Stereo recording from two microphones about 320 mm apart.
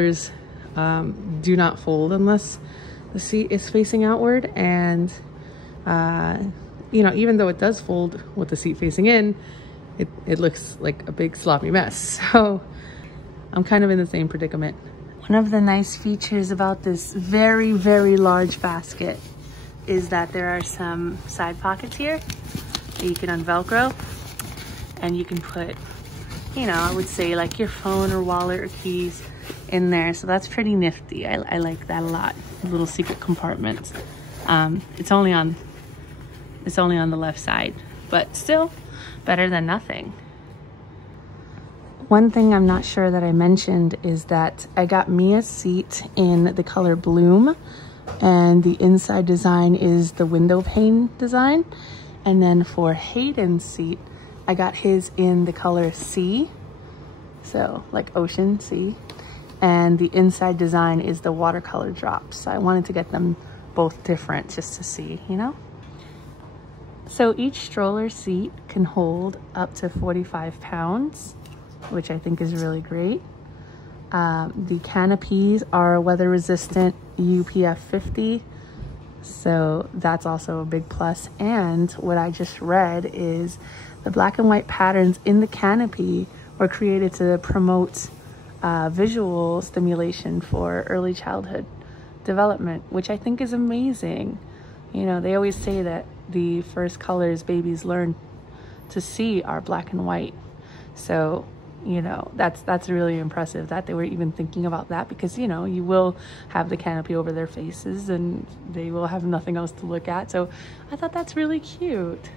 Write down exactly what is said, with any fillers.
um, do not fold unless the seat is facing outward, and uh, you know, even though it does fold with the seat facing in, it, it looks like a big sloppy mess. So I'm kind of in the same predicament. One of the nice features about this very, very large basket is that there are some side pockets here that you can unvelcro, and you can put, you know, I would say like your phone or wallet or keys in there. So that's pretty nifty. I, I like that a lot. Little secret compartments. Um, it's only on, it's only on the left side, but still better than nothing. One thing I'm not sure that I mentioned is that I got Mia's seat in the color Bloom, and the inside design is the window pane design. And then for Hayden's seat, I got his in the color Sea, so like ocean, sea. And the inside design is the watercolor drops. So I wanted to get them both different just to see, you know? So each stroller seat can hold up to forty-five pounds, which I think is really great. Um, the canopies are weather resistant, U P F fifty. So that's also a big plus. And what I just read is the black and white patterns in the canopy were created to promote uh, visual stimulation for early childhood development, which I think is amazing. You know, they always say that the first colors babies learn to see are black and white. So, you know, that's that's really impressive that they were even thinking about that, because, you know, you will have the canopy over their faces and they will have nothing else to look at. So I thought that's really cute.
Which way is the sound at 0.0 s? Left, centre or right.
Centre.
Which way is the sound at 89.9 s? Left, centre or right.
Centre.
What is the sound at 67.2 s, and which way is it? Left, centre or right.
A woman's voice, centre.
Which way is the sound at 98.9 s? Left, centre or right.
Centre.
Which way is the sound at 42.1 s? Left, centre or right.
Centre.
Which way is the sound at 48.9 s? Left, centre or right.
Centre.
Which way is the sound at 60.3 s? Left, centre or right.
Centre.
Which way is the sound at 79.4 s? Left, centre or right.
Centre.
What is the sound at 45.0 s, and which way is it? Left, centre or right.
Speech, centre.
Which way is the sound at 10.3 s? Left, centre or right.
Centre.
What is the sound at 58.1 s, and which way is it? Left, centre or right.
Speech, centre.